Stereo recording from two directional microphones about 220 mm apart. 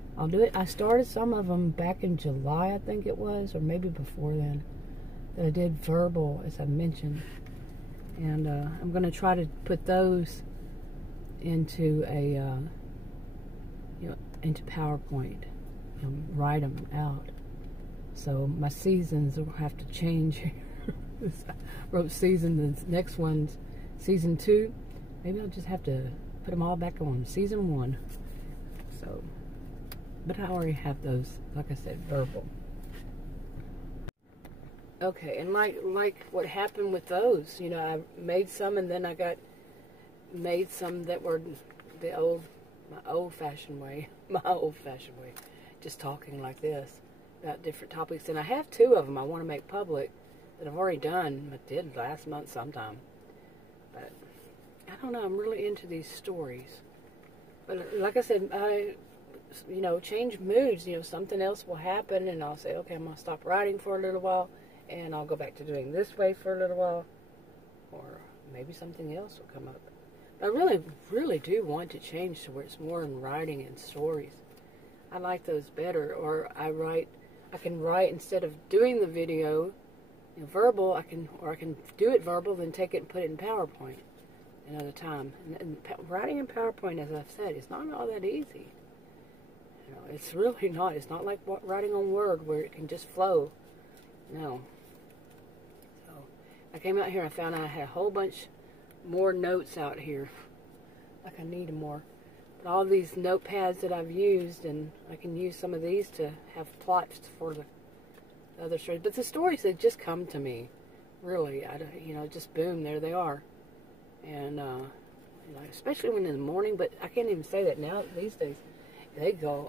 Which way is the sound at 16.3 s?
15° right (ahead or behind).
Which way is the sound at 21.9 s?
15° right (ahead or behind).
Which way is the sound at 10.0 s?
15° right (ahead or behind).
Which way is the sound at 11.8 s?
15° right (ahead or behind).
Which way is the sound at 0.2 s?
15° right (ahead or behind).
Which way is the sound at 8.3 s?
15° right (ahead or behind).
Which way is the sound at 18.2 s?
15° right (ahead or behind).